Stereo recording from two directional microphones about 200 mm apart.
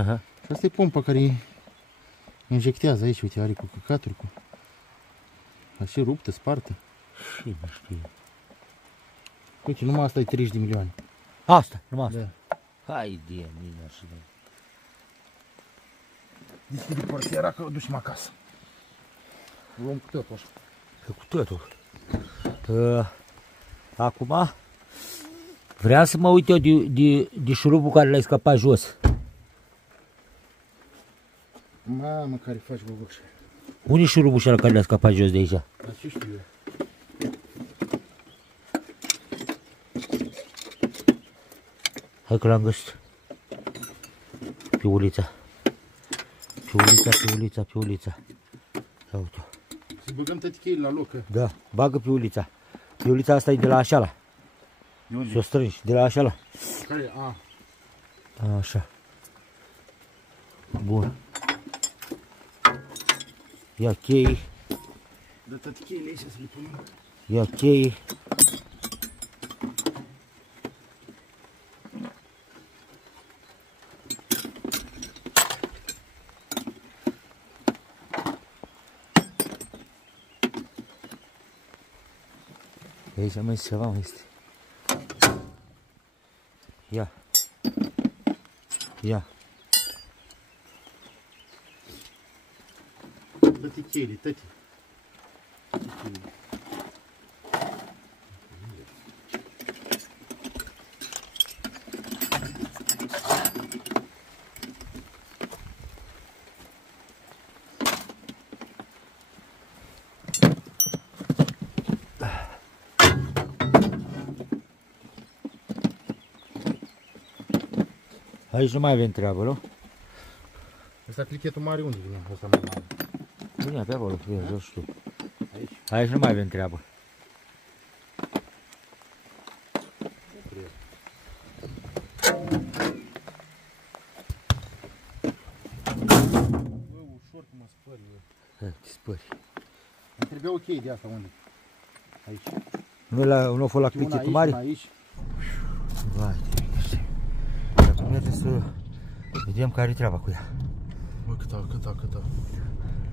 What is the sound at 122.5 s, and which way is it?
Keys jangling, 15° right (ahead or behind).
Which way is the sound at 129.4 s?
25° right (ahead or behind).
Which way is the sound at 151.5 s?
25° right (ahead or behind).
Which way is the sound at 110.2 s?
15° right (ahead or behind).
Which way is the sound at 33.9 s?
40° right (ahead or behind).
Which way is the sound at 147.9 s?
15° right (ahead or behind).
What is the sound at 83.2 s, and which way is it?
Speech, 20° left (ahead or behind).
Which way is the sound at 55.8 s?
10° left (ahead or behind).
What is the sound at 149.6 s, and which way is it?
A man's voice, 10° right (ahead or behind).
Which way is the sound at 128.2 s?
25° right (ahead or behind).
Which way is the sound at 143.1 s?
15° left (ahead or behind).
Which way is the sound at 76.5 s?
40° right (ahead or behind).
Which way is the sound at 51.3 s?
15° right (ahead or behind).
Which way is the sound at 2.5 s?
45° left (ahead or behind).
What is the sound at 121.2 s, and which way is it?
Speech, 55° right (ahead or behind).